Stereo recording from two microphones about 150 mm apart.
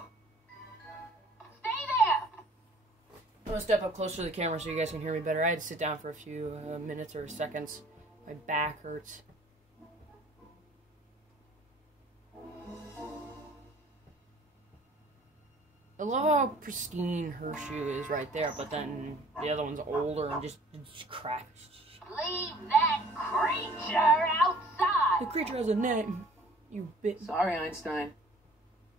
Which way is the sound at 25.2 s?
45° right (ahead or behind).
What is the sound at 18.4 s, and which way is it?
Speech, 45° right (ahead or behind).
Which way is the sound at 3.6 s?
50° right (ahead or behind).